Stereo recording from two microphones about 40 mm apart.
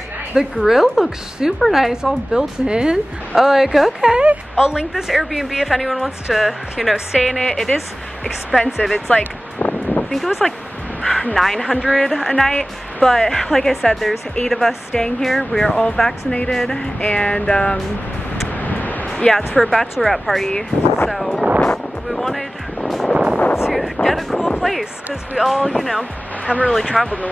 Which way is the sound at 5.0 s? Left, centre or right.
Centre.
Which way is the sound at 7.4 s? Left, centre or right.
Centre.